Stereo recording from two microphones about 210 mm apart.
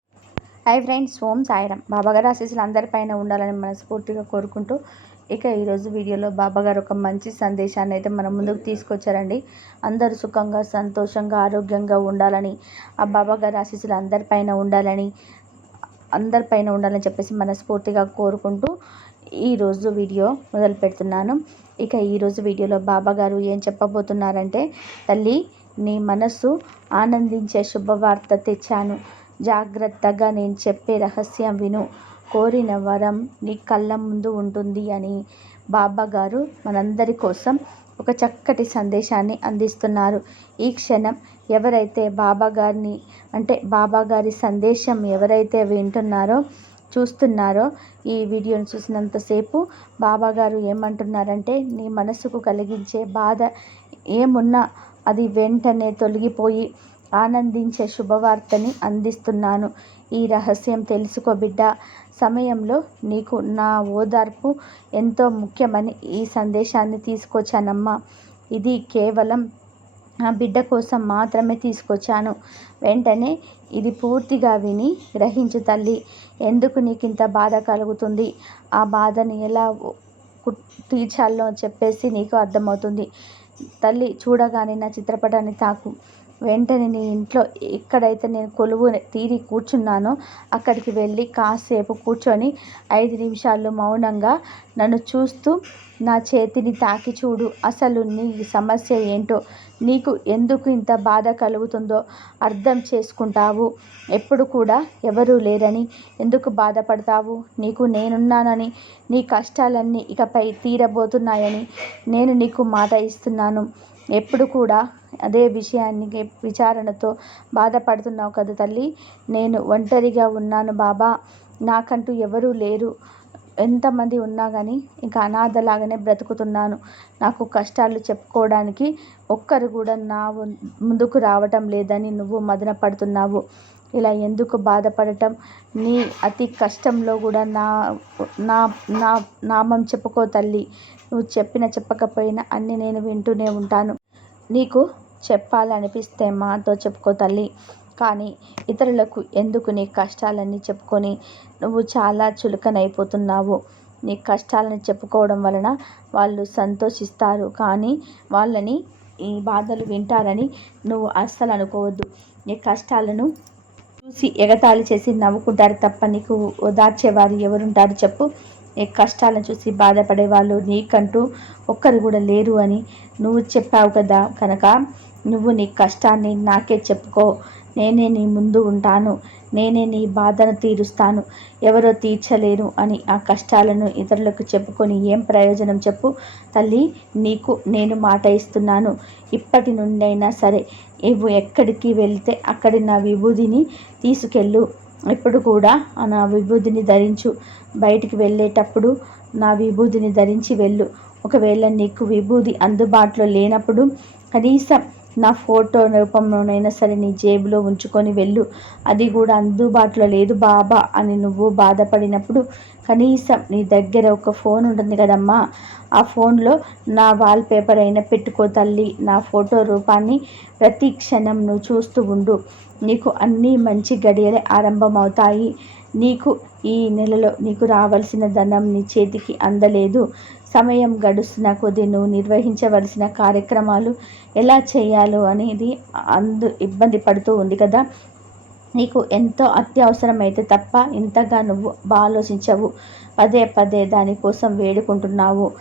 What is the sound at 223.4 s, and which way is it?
A woman's voice, 25° right (ahead or behind).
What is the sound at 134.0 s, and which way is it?
A woman's voice, 20° right (ahead or behind).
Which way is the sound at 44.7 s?
25° right (ahead or behind).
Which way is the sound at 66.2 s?
20° right (ahead or behind).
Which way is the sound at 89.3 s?
20° right (ahead or behind).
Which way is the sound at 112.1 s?
25° right (ahead or behind).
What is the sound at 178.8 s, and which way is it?
A woman's voice, 25° right (ahead or behind).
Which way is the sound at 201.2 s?
30° right (ahead or behind).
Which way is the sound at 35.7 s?
25° right (ahead or behind).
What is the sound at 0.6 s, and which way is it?
A woman's voice, 20° right (ahead or behind).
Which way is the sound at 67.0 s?
25° right (ahead or behind).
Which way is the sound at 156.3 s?
20° right (ahead or behind).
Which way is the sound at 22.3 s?
20° right (ahead or behind).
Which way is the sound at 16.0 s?
20° right (ahead or behind).